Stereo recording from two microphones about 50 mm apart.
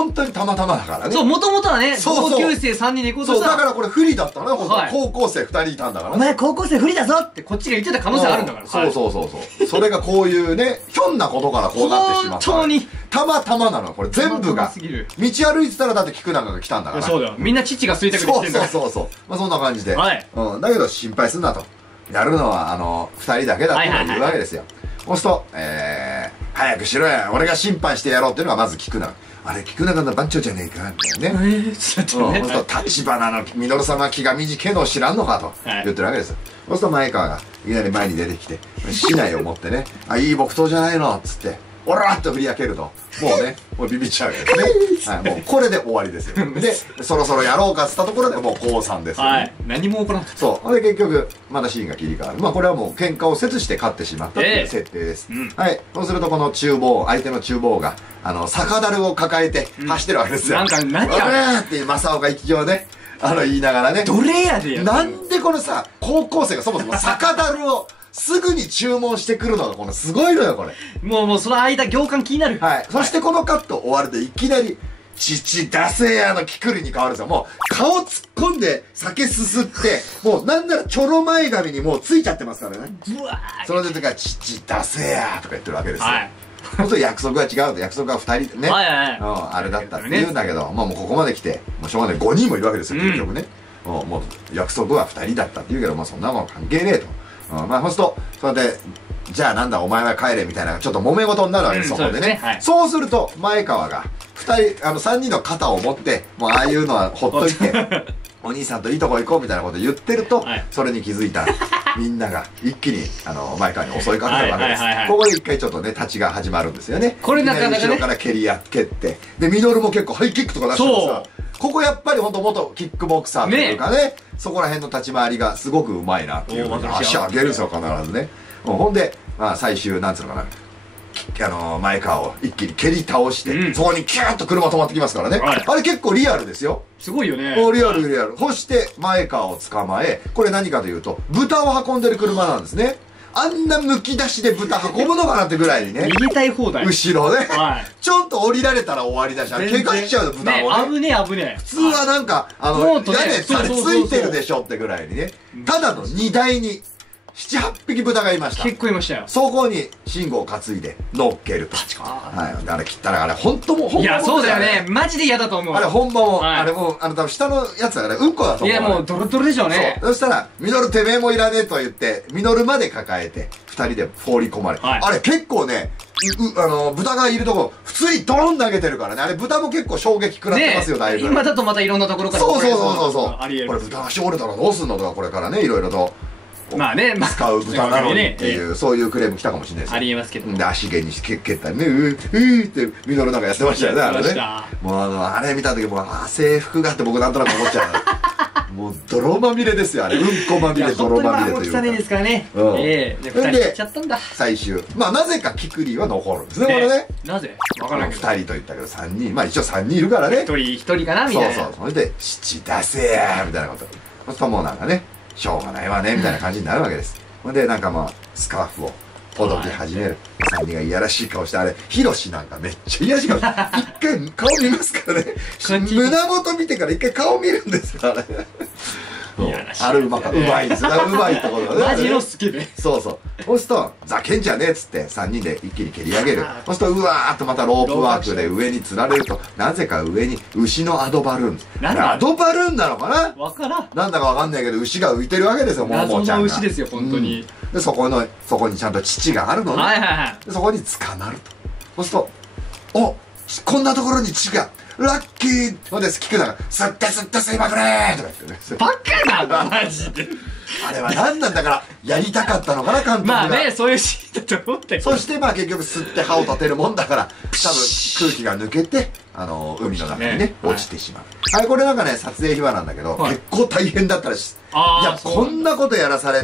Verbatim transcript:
本当にたまたまだからね。そう、もともとはね、同級生さんにんで行こうとした。そう、だからこれ不利だったね、本当に。高校生ふたりいたんだから。お前高校生不利だぞってこっちが言ってた可能性あるんだから。そうそうそうそう。それがこういうね、ひょんなことからこうなってしまった。本当に。たまたまなの、これ全部が。道歩いてたらだって菊永が来たんだから。そうだよ。みんな父が吸いたくて来てんだから。そうそうそう。まあそんな感じで。はい。うん。だけど心配すんなと。やるのは、あの、二人だけだって言うわけですよ。そうすると、えー、早くしろや、俺が審判してやろうっていうのがまず菊永。あれ、菊永の番長じゃねえかみたいなね。えー、ちょっとね。そうすると、立花の稔様気が短いのを知らんのかと言ってるわけですよ。そうすると前川がいきなり前に出てきて、竹刀を持ってね、あ、いい木刀じゃないのっつって、おらっと振り上げると、もうね、もうビビっちゃうわけですね。はい、もうこれで終わりですよ。で、そろそろやろうかっつったところでもう降参ですよね。はい。何も起こらなかった。そう。で、結局、またシーンが切り替わる。まあこれはもう喧嘩を節して勝ってしまったっていう設定です。はい。そうするとこの厨房、相手の厨房が、あの、酒樽を抱えて走ってるわけですよ。なんか何やっていう正岡一行ね。あの、言いながらね。どれやでやなんでこのさ、高校生がそもそも酒樽を、すぐに注文してくるのがこのすごいのよこれ。もうもうその間行間気になる。はい。そしてこのカット終わるといきなり「父出せや」のキクリに変わるんですよ。もう顔突っ込んで酒すすってもうなんならちょろ前髪にもうついちゃってますからね。うわー。その時から「父出せや」とか言ってるわけですよ。はい。本当に約束が違うと、約束がふたりね、はいはい、うん、あれだったって言うんだけど、まあもうここまで来てもうしょうがないごにんもいるわけですよ結局ね。もう約束はふたりだったって言うけど、まあそんなもん関係ねえと。うん、まあ、そうすると、そうやって、じゃあなんだお前は帰れみたいな、ちょっと揉め事になるわけです、そこでね。そうすると、前川が、二人、あの、三人の肩を持って、もうああいうのはほっといて、お兄さんといいとこ行こうみたいなこと言ってると、それに気づいたみんなが一気に、あの、前川に襲いかかるわけです。ここで一回ちょっとね、立ちが始まるんですよね。これなかなかね。後ろから蹴りや、蹴って、で、ミノルも結構ハイキックとか出してますから、ここやっぱり本当元キックボクサーというかね、そこら辺の立ち回りがすごくうまいなっていう。足上げるんですよ、必ずね。ほんで、まあ最終、なんつうのかな。あの前川を一気に蹴り倒して、うん、そこにキューッと車止まってきますからね、はい、あれ結構リアルですよ。すごいよね。もうリアルリアル。そして前川を捕まえ、これ何かというと豚を運んでる車なんですね。あんなむき出しで豚運ぶのかなってぐらいにね。逃げたい放題。後ろね。はい。ちょっと降りられたら終わりだし、怪我しちゃうよ、豚もね。危ねえ危ねえ。普通はなんか、あの、屋根されついてるでしょってぐらいにね。ただの荷台に、七八匹豚がいました。結構いましたよ。そこに、信号を担いで、乗っけると。はい。あれ切ったら、あれ、本当も、本当も。いや、そうだよね。マジで嫌だと思う。あれ、本場も、あれもう、あの、多分下のやつはね、うんこだと思う。いや、もう、ドロドロでしょうね。そう。そしたら、ミノルてめえもいらねえと言って、ミノルまで抱えて、二人で放り込まれ。あれ、結構ね、あの、豚がいるとこ、普通にドロン投げてるからね。あれ、豚も結構衝撃食らってますよ、だいぶ。今だとまたいろんなところから。そうそうそうそう。ありえる。これ、豚足折れたらどうすんのとか、これからね、いろいろと。まあね、使う豚なのにっていう、そういうクレーム来たかもしれないですよ。ありえますけど。で、足毛に蹴ったりね、うー、うーって、ミノルなんかやってましたよね、あれね。もうあの、あれ見た時も、あ、制服がって僕なんとなく思っちゃう。もう、泥まみれですよ、あれ。うんこまみれ、泥まみれというか。汚いですからね。うん。ええ。で、二人行っちゃったんだ。最終。まあ、なぜかキクリは残るんですね、これね。なぜわからないけど。二人と言ったけど、三人。まあ、一応三人いるからね。一人、一人かなみたいな。そうそう。それで、七出せやみたいなこと。そうするともうなんかね、しょうがないわね、みたいな感じになるわけです。ほんで、なんかまあ、スカーフをほどき始める。さんにんがいやらしい顔して、あれ、ヒロシなんかめっちゃいやらしい顔して、一回顔見ますからね。胸元見てから一回顔見るんですよ、あれ。あれうまかった。うまいですよ。うまいところがね。マジの好きで。そうそう。そうすると、ざけんじゃねえっつって、さんにんで一気に蹴り上げる。そうすると、うわーっとまたロープワークで上に釣られると、なぜか上に牛のアドバルーン。アドバルーンなのかなわからん。なんだかわかんないけど、牛が浮いてるわけですよ、ももちゃんが。謎の牛ですよ、本当に。で、そこの、そこにちゃんと乳があるのね。はいはいはい。で、そこに捕まると。そうすると、お、こんなところに乳が。ラッキーそうです、聞くなら、吸って吸って吸いまくれーとか言ってね。バカだな、マジで。あれは何なんだから、やりたかったのかな、監督が。まあね、そういうシーンだと思ってそしてまあ結局吸って歯を立てるもんだから、多分空気が抜けて、あの、海の中にね、落ちてしまう。あれ、これなんかね、撮影秘話なんだけど、結構大変だったらしい。いや、こんなことやらされ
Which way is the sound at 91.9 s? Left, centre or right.
Centre.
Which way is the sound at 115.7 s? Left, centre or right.
Centre.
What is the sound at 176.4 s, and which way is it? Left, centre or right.
Speech, centre.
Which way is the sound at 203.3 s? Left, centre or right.
Centre.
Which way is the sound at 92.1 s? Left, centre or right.
Centre.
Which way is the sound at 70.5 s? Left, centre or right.
Centre.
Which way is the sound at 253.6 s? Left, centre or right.
Centre.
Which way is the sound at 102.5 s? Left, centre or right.
Centre.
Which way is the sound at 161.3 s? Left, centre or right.
Centre.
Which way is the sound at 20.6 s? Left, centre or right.
Centre.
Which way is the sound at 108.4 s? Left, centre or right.
Centre.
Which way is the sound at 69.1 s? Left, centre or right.
Centre.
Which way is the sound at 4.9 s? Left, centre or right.
Centre.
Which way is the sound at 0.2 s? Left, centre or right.
Centre.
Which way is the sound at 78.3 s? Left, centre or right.
Left.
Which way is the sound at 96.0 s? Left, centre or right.
Centre.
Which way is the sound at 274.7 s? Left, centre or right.
Centre.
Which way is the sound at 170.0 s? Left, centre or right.
Centre.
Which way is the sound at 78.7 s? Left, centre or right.
Centre.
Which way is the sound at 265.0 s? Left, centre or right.
Centre.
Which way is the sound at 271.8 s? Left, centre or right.
Centre.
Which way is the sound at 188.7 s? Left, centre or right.
Centre.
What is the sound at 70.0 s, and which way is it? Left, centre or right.
Speech, centre.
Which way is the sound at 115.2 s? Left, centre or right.
Centre.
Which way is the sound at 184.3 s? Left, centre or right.
Centre.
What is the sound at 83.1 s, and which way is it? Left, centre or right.
Speech, centre.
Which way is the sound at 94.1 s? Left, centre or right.
Centre.